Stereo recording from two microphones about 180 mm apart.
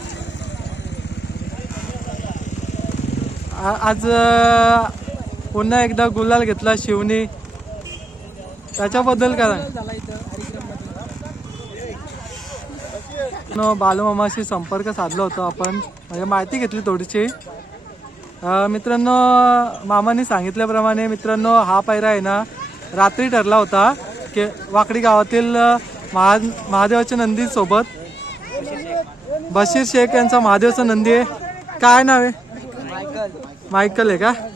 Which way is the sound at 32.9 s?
20° right (ahead or behind).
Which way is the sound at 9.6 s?
15° left (ahead or behind).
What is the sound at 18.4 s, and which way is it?
Speech, 5° left (ahead or behind).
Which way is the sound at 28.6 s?
45° left (ahead or behind).